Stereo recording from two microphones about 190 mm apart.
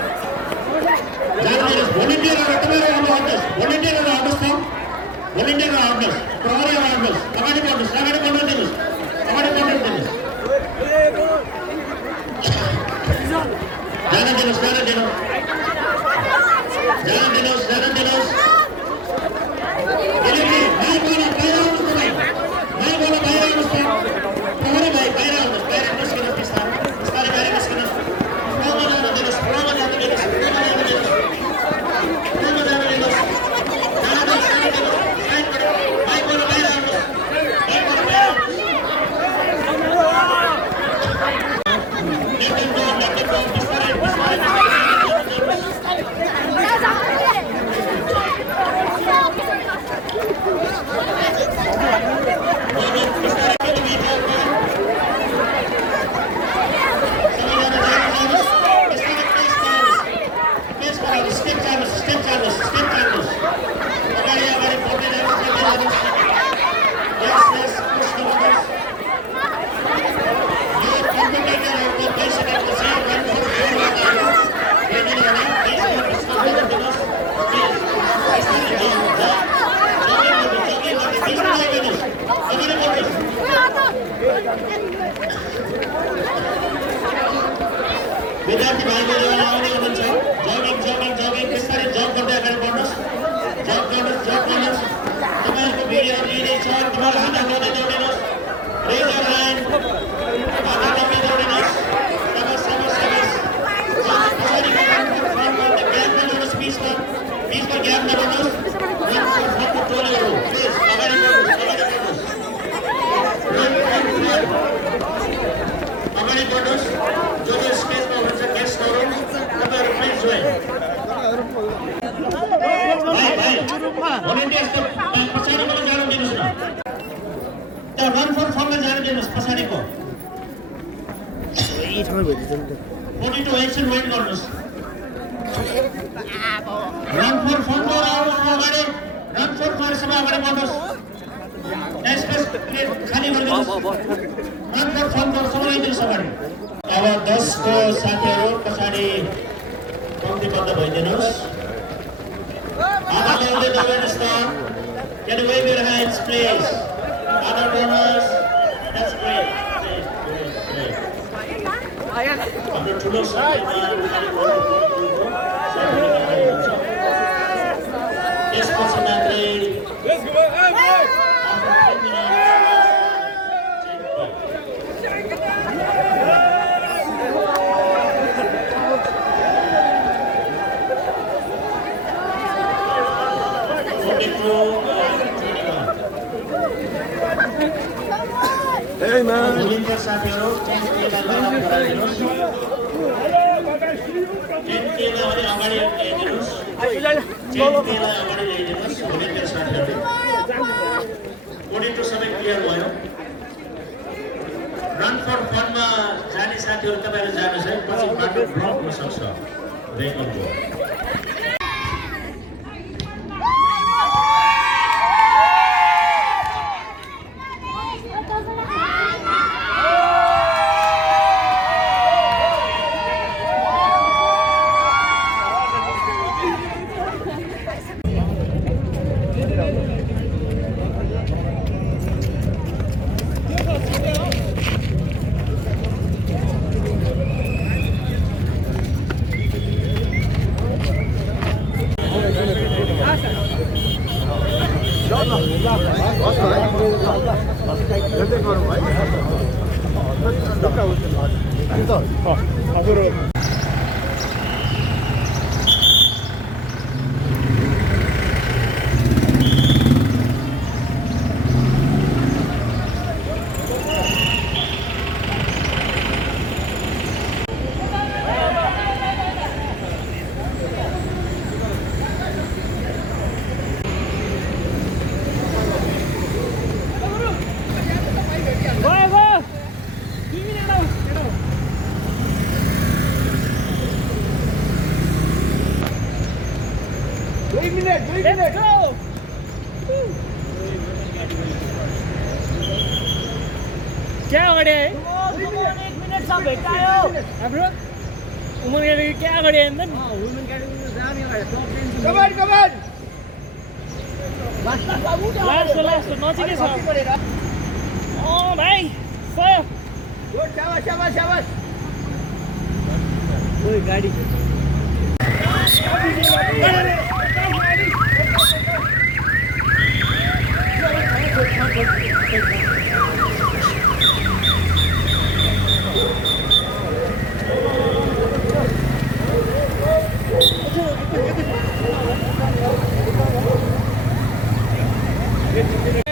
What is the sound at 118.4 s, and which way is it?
Chatter, 75° left (ahead or behind).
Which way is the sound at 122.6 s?
5° left (ahead or behind).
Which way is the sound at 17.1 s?
50° right (ahead or behind).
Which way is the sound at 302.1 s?
40° right (ahead or behind).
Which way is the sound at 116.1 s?
75° left (ahead or behind).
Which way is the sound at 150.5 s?
40° right (ahead or behind).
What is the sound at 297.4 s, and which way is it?
A man's voice, 50° right (ahead or behind).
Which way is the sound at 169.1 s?
35° right (ahead or behind).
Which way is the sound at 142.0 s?
45° right (ahead or behind).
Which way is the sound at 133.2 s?
40° right (ahead or behind).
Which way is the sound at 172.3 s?
55° right (ahead or behind).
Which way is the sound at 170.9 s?
55° right (ahead or behind).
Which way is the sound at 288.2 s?
55° right (ahead or behind).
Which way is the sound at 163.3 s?
20° right (ahead or behind).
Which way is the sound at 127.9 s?
40° right (ahead or behind).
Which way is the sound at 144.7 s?
45° right (ahead or behind).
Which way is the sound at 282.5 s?
60° right (ahead or behind).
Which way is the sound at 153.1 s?
40° right (ahead or behind).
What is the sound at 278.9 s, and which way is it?
Vehicle, 35° left (ahead or behind).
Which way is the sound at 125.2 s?
10° right (ahead or behind).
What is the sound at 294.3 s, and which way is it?
Speech, 50° right (ahead or behind).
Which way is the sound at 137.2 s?
40° right (ahead or behind).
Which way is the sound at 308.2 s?
40° right (ahead or behind).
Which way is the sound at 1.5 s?
45° right (ahead or behind).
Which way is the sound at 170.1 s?
50° right (ahead or behind).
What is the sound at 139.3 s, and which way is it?
A man's voice, 40° right (ahead or behind).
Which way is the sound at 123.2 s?
10° right (ahead or behind).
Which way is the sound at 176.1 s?
55° right (ahead or behind).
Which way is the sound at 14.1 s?
50° right (ahead or behind).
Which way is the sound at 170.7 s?
40° right (ahead or behind).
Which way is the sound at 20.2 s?
45° right (ahead or behind).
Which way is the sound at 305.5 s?
40° right (ahead or behind).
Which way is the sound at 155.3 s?
40° right (ahead or behind).